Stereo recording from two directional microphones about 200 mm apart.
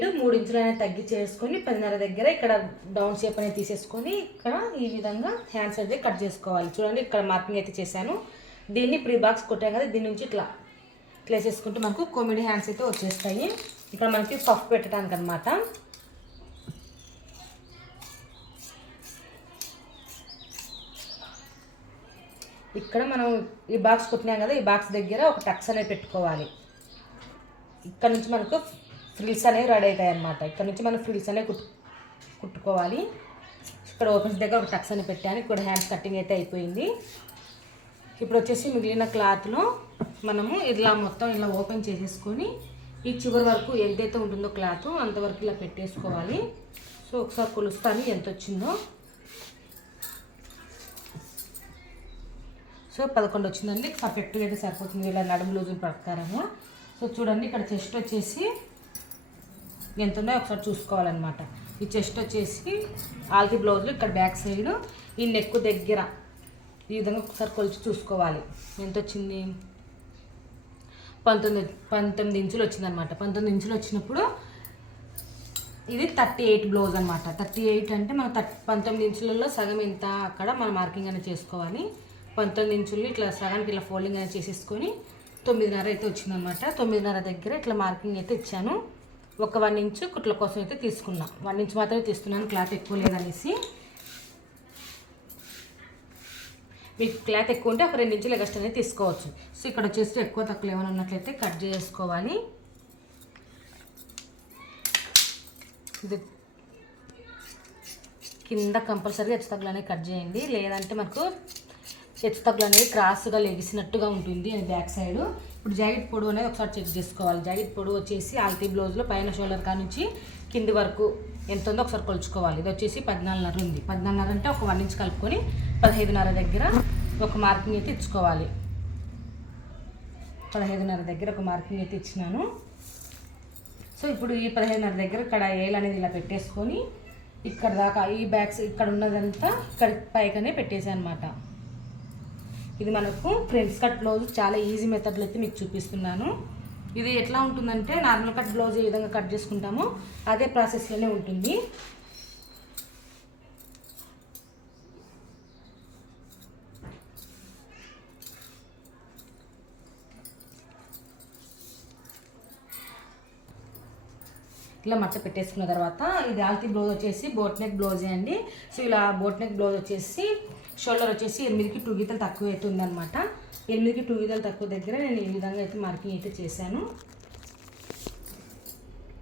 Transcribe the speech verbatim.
మూడు ఇంచులు అనేది తగ్గి చేసుకొని పదిన్నర దగ్గర ఇక్కడ డౌన్ షేప్ అనేది తీసేసుకొని ఇక్కడ ఈ విధంగా హ్యాండ్స్ అయితే కట్ చేసుకోవాలి. చూడండి ఇక్కడ మార్కింగ్ అయితే చేశాను. దీన్ని ప్రీ బాక్స్ కొట్టాం కదా, దీని నుంచి ఇట్లా ఇట్లా వేసేసుకుంటే మనకు కామెడీ హ్యాండ్స్ అయితే వచ్చేస్తాయి. ఇక్కడ మనకి పఫ్ పెట్టడానికి అనమాట. ఇక్కడ మనం ఈ బాక్స్ కుట్టినాం కదా, ఈ బాక్స్ దగ్గర ఒక టక్స్ అనేది పెట్టుకోవాలి. ఇక్కడ నుంచి మనకు ఫ్రిల్స్ అనేవి రెడీ అవుతాయి అన్నమాట. ఇక్కడ నుంచి మనం ఫ్రిల్స్ అనేవి కుట్టు కుట్టుకోవాలి. ఇక్కడ ఓపెన్స్ దగ్గర ఒక టక్స్ అని పెట్టాను. ఇక్కడ హ్యాండ్స్ కటింగ్ అయితే అయిపోయింది. ఇప్పుడు వచ్చేసి మిగిలిన క్లాత్లో మనము ఇలా మొత్తం ఇలా ఓపెన్ చేసేసుకొని ఈ చివరి వరకు ఎంతైతే ఉంటుందో క్లాత్ అంతవరకు ఇలా పెట్టేసుకోవాలి. సో ఒకసారి కొలుస్తాను ఎంత వచ్చిందో. సో పదకొండు వచ్చిందండి, పర్ఫెక్ట్గా అయితే సరిపోతుంది ఇలా నడుము లూజుల ప్రకారంగా. సో చూడండి ఇక్కడ చెస్ట్ వచ్చేసి ఎంత ఉందో ఒకసారి చూసుకోవాలన్నమాట. ఈ చెస్ట్ వచ్చేసి ఆల్కి బ్లౌజ్లో ఇక్కడ బ్యాక్ సైడ్ ఈ నెక్ దగ్గర ఈ విధంగా ఒకసారి కొలిచి చూసుకోవాలి ఎంత వచ్చింది. పంతొమ్మిది పంతొమ్మిది ఇంచులు వచ్చిందనమాట. పంతొమ్మిది ఇంచులు వచ్చినప్పుడు ఇది థర్టీ ఎయిట్ బ్లౌజ్ అనమాట. థర్టీ ఎయిట్ అంటే మనం థర్టీ పంతొమ్మిది ఇంచులలో సగం ఎంత అక్కడ మనం మార్కింగ్ అనేది చేసుకోవాలి. పంతొమ్మిది ఇంచులు ఇట్లా సగానికి ఇట్లా ఫోల్డింగ్ అనేది చేసేసుకొని తొమ్మిదిన్నర అయితే వచ్చిందనమాట. తొమ్మిదిన్నర దగ్గర ఇట్లా మార్కింగ్ అయితే ఇచ్చాను. ఒక వన్ ఇంచు కుట్ల కోసం అయితే తీసుకున్నా. వన్ ఇంచ్ మాత్రమే తీస్తున్నాను, క్లాత్ ఎక్కువ లేదనేసి. మీకు క్లాత్ ఎక్కువ ఉంటే ఒక రెండు ఇంచులు ఎగస్ట్ అనేది తీసుకోవచ్చు. సో ఇక్కడ వచ్చేసి ఎక్కువ తక్కువ ఏమైనా ఉన్నట్లయితే కట్ చేసుకోవాలి. ఇది కింద కంపల్సరీగా హెచ్చు తగ్గులు అనేవి కట్ చేయండి, లేదంటే మనకు హెచ్చు తగ్గులు అనేది క్రాస్గా లెగిసినట్టుగా ఉంటుంది అది బ్యాక్ సైడ్. ఇప్పుడు జాకెట్ పొడవు అనేది ఒకసారి చెక్ చేసుకోవాలి. జాకెట్ పొడవు వచ్చేసి ఆల్తీ బ్లౌజ్లో పైన షోల్డర్ కా నుంచి కింది వరకు ఎంత ఉందో ఒకసారి కొలుచుకోవాలి. ఇది వచ్చేసి పద్నాలుగున్నర ఉంది. పద్నాలుగున్నర అంటే ఒక వన్ ఇంచ్ కలుపుకొని పదహైదున్నర దగ్గర ఒక మార్కింగ్ అయితే ఇచ్చుకోవాలి. పదహైదున్నర దగ్గర ఒక మార్కింగ్ అయితే ఇచ్చినాను. సో ఇప్పుడు ఈ పదహైదున్నర దగ్గర ఇక్కడ ఏలు అనేది ఇలా పెట్టేసుకొని ఇక్కడ దాకా ఈ బ్యాక్స్ ఇక్కడ ఉన్నదంతా ఇక్కడ పైకనే పెట్టేసాను అనమాట. ఇది మనకు ఫ్రంట్ కట్ బ్లౌజ్ చాలా ఈజీ మెథడ్లో అయితే మీకు చూపిస్తున్నాను. ఇది ఎట్లా ఉంటుందంటే నార్మల్ కట్ బ్లౌజ్ ఏ విధంగా కట్ చేసుకుంటామో అదే ప్రాసెస్లోనే ఉంటుంది. ఇలా మట్ట పెట్టేసుకున్న తర్వాత ఇది ఆల్తీ బ్లౌజ్ వచ్చేసి బోట్ నెక్ బ్లౌజే అండి. సో ఇలా బోట్ నెక్ బ్లౌజ్ వచ్చేసి షోల్డర్ వచ్చేసి ఎనిమిదికి టూ గీతలు తక్కువ అయితే ఉందన్నమాట. ఎనిమిదికి టూ గీతలు తక్కువ దగ్గర నేను ఈ విధంగా అయితే మార్కింగ్ అయితే చేశాను.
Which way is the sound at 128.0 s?
30° left (ahead or behind).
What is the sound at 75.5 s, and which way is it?
A woman's voice, 30° left (ahead or behind).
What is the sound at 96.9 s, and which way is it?
A woman's voice, 30° left (ahead or behind).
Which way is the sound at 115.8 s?
30° left (ahead or behind).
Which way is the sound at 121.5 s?
30° left (ahead or behind).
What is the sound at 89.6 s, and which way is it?
Speech, 25° left (ahead or behind).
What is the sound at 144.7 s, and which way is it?
A woman's voice, 30° left (ahead or behind).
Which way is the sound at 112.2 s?
25° left (ahead or behind).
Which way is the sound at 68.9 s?
25° left (ahead or behind).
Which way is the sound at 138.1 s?
35° left (ahead or behind).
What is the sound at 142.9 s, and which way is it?
A woman's voice, 35° left (ahead or behind).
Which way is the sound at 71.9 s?
30° left (ahead or behind).